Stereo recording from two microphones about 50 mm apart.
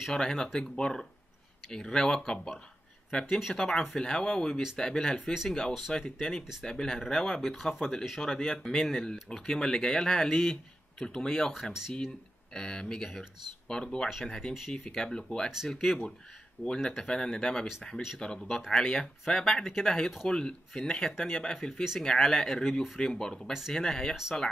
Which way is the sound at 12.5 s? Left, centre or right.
Centre.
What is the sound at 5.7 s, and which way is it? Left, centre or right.
Speech, centre.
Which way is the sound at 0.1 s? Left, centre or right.
Centre.